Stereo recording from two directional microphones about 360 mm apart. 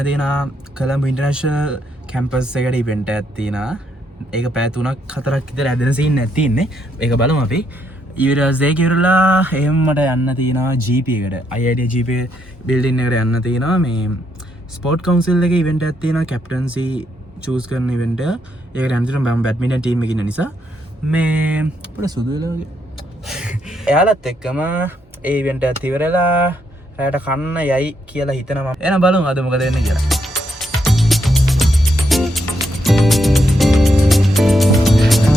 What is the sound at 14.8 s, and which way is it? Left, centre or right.
Speech, centre.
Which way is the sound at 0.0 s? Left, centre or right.
Centre.